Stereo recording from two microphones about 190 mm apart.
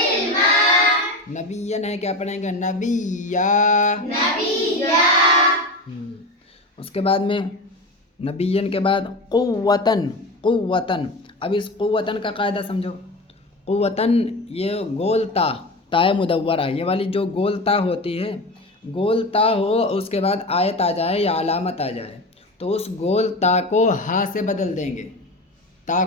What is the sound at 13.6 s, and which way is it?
Speech, 35° left (ahead or behind).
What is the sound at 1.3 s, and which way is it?
Speech, 35° left (ahead or behind).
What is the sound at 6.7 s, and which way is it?
Speech, 30° left (ahead or behind).